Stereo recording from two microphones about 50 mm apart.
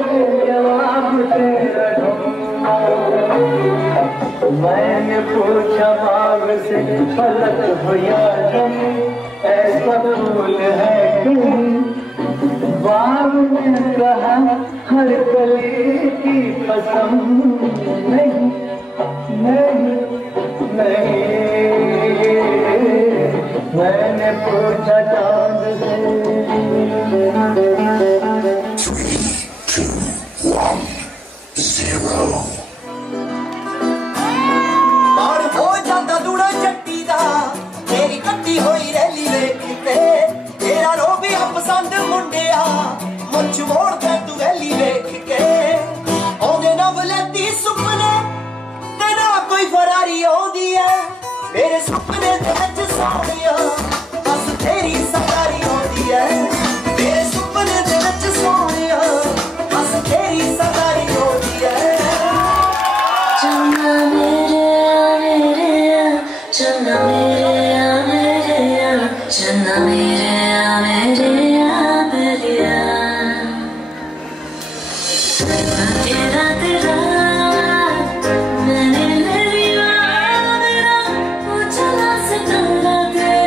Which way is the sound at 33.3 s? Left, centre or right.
Centre.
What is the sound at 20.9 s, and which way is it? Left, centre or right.
Music, centre.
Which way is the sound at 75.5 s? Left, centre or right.
Centre.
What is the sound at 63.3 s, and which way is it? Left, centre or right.
Music, centre.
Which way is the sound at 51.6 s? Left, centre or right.
Centre.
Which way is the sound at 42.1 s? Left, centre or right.
Left.